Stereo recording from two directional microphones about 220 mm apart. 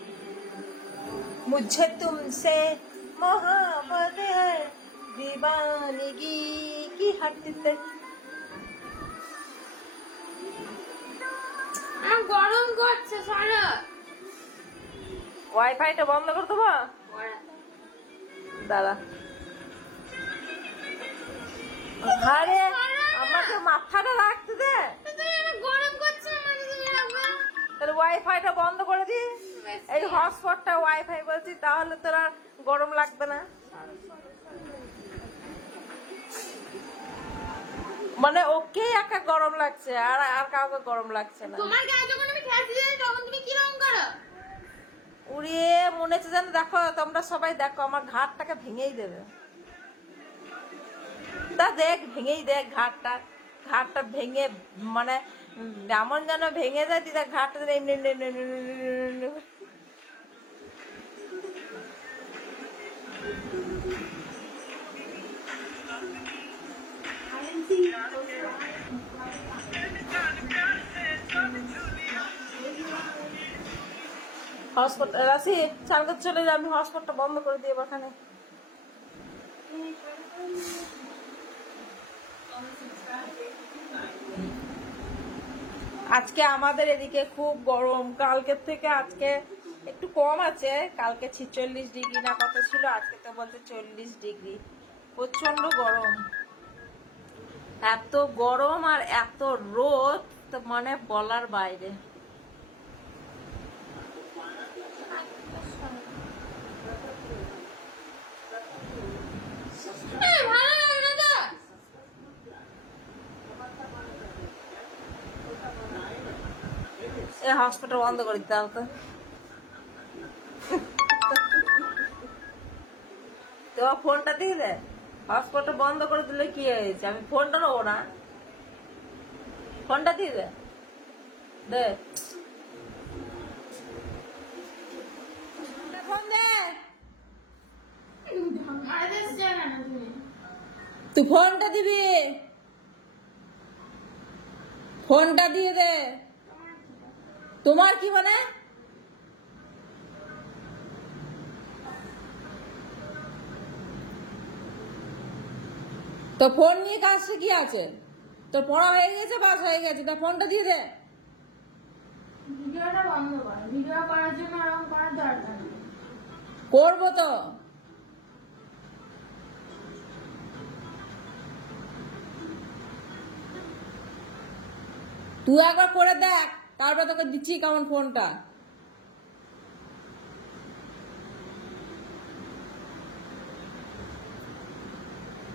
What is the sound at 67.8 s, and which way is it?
Speech, 5° right (ahead or behind).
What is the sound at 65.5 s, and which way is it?
Music, 5° right (ahead or behind).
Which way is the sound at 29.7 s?
Centre (ahead or behind).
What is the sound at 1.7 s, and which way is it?
Music, 15° left (ahead or behind).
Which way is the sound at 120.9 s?
45° left (ahead or behind).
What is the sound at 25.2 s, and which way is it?
Child singing, 5° right (ahead or behind).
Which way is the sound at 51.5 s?
Centre (ahead or behind).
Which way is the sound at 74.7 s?
15° left (ahead or behind).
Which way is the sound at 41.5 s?
20° right (ahead or behind).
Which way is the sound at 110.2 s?
20° right (ahead or behind).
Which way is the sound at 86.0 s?
10° left (ahead or behind).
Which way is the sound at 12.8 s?
10° right (ahead or behind).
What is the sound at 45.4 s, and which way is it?
A woman's voice, centre (ahead or behind).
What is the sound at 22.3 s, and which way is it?
Music, 10° left (ahead or behind).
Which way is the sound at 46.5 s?
Centre (ahead or behind).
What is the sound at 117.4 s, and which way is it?
A woman's voice, 5° left (ahead or behind).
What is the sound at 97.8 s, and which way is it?
A woman's voice, 5° left (ahead or behind).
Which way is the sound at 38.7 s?
Centre (ahead or behind).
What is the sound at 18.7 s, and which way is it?
A woman's voice, centre (ahead or behind).